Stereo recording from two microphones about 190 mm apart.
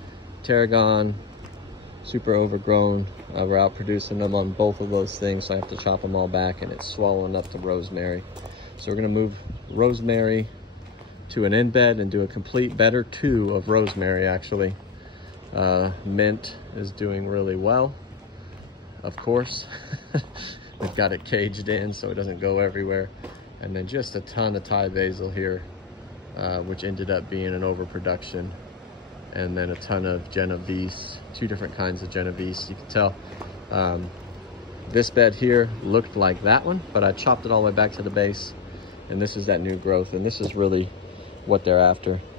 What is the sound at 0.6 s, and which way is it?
A man's voice, 25° right (ahead or behind).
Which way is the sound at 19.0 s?
25° right (ahead or behind).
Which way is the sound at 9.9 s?
25° right (ahead or behind).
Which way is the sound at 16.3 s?
25° left (ahead or behind).